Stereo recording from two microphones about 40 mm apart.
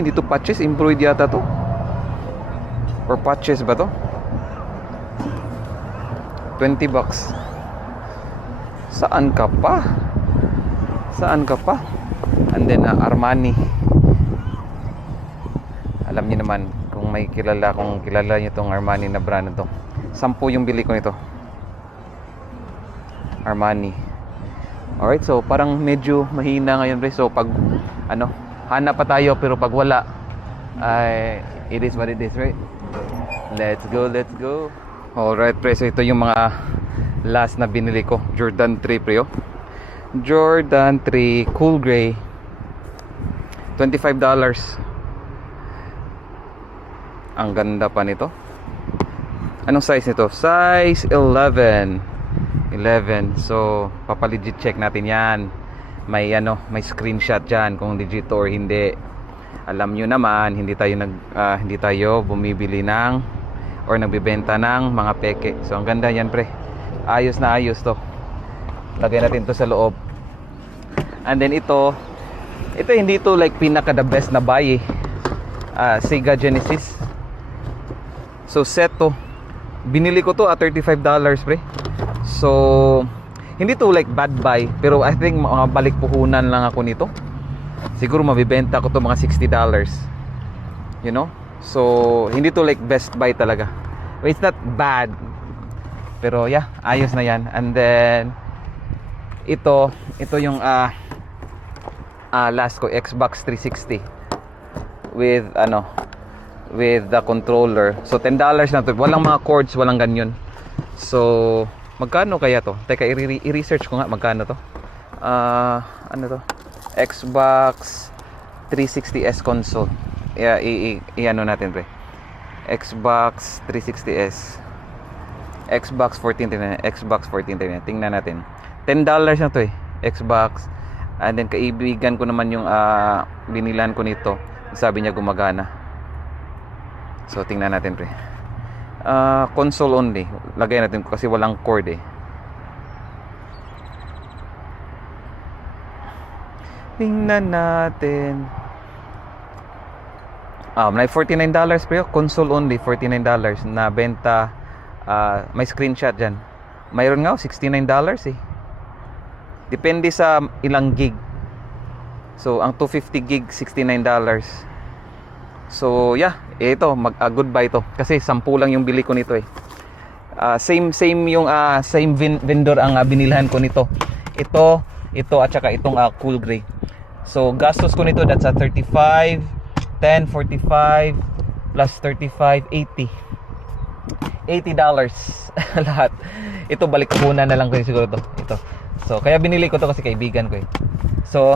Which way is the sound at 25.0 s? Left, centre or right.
Right.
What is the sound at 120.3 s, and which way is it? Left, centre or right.
A man's voice, right.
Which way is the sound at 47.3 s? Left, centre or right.
Right.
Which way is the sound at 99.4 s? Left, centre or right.
Right.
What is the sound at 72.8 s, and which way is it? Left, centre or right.
Speech, right.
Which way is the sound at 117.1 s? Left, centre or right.
Right.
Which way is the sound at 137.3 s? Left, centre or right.
Right.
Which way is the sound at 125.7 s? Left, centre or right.
Right.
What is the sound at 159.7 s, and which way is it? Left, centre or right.
Speech, right.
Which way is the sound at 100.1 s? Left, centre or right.
Right.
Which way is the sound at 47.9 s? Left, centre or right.
Right.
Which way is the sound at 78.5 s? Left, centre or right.
Right.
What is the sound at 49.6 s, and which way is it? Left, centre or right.
Speech, right.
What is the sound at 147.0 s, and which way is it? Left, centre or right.
Speech, right.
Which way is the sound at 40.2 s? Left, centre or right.
Right.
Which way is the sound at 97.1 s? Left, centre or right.
Right.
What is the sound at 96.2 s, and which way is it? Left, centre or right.
Speech, right.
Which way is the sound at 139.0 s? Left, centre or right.
Right.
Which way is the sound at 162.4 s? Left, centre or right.
Right.